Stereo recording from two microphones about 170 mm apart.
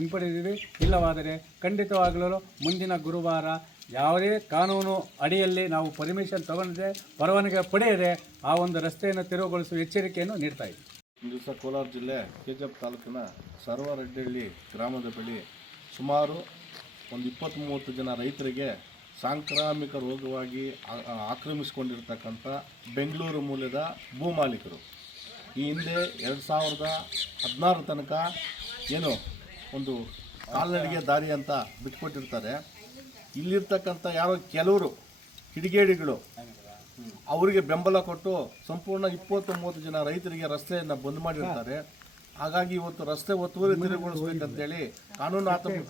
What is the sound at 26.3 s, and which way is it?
Speech, 35° right (ahead or behind).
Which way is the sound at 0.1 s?
20° right (ahead or behind).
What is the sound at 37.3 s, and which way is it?
Speech, 10° right (ahead or behind).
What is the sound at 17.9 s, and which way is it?
Speech, 40° right (ahead or behind).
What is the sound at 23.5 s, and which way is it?
Speech, 30° right (ahead or behind).